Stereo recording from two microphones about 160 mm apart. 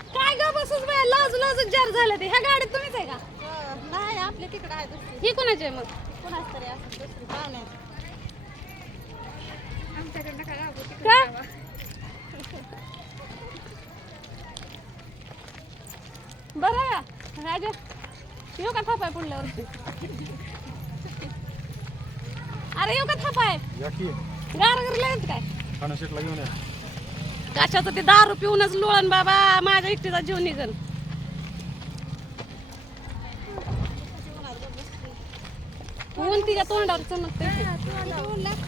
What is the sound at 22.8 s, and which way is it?
Speech, centre (ahead or behind).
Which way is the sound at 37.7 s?
35° right (ahead or behind).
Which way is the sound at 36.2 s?
5° right (ahead or behind).